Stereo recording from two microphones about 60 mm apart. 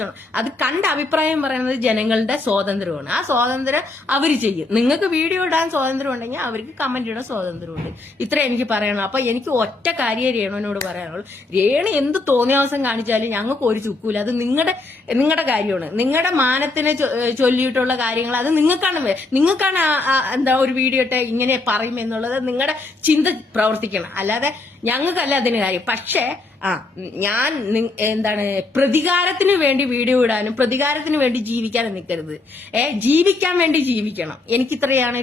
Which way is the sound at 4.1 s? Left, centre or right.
Right.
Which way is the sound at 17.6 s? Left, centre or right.
Right.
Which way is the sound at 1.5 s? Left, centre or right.
Right.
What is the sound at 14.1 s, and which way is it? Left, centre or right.
A woman's voice, right.